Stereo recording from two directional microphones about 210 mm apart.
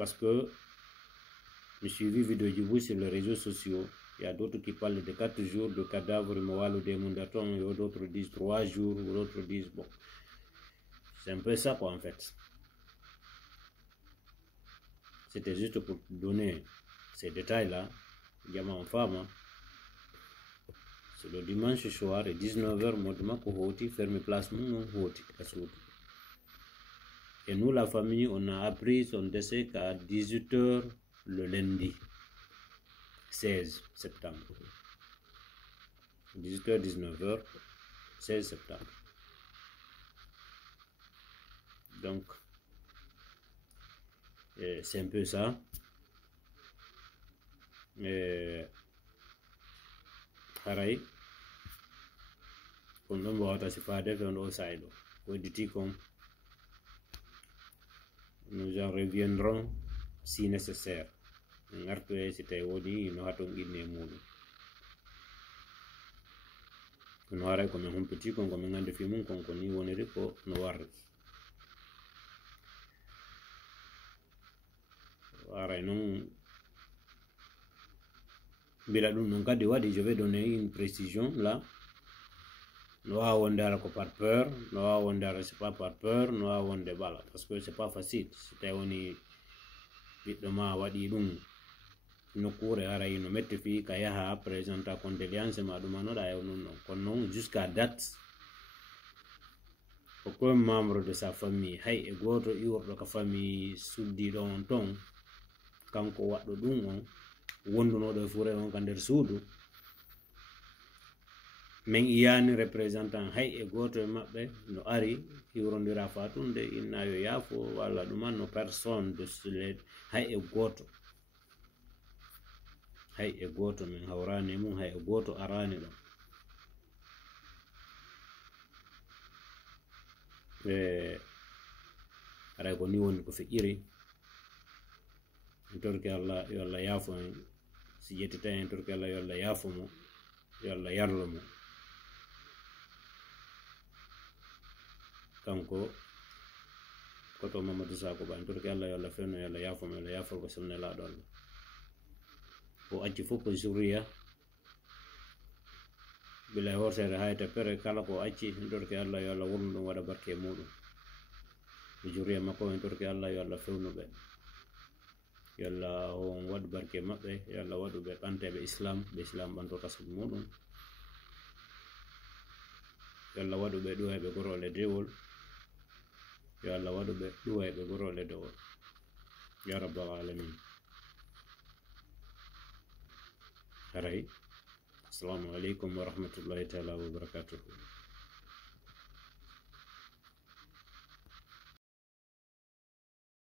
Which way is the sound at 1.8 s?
10° right (ahead or behind).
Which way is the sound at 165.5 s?
10° right (ahead or behind).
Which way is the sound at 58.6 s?
10° right (ahead or behind).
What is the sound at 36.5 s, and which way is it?
Speech, 10° right (ahead or behind).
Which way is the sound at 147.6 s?
10° right (ahead or behind).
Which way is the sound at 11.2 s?
10° right (ahead or behind).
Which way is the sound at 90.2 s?
10° right (ahead or behind).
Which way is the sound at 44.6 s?
10° right (ahead or behind).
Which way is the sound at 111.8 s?
10° right (ahead or behind).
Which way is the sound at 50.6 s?
10° right (ahead or behind).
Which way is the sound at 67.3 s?
10° right (ahead or behind).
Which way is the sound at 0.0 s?
10° right (ahead or behind).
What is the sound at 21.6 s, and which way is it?
Speech, 10° right (ahead or behind).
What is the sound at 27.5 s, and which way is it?
Speech, 10° right (ahead or behind).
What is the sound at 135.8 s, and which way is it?
Speech, 10° right (ahead or behind).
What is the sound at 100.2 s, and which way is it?
Speech, 10° right (ahead or behind).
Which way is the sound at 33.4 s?
10° right (ahead or behind).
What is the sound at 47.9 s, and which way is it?
Speech, 10° right (ahead or behind).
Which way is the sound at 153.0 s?
10° right (ahead or behind).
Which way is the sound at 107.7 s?
10° right (ahead or behind).